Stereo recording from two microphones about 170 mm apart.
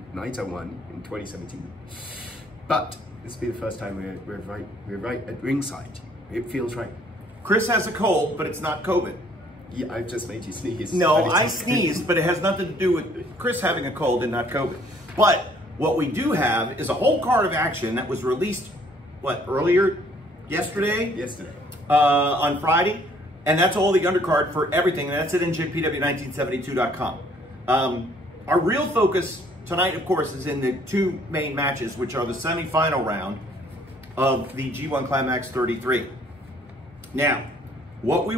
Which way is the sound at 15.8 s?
15° right (ahead or behind).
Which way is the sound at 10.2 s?
30° left (ahead or behind).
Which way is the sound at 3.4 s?
Centre (ahead or behind).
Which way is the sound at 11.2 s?
20° right (ahead or behind).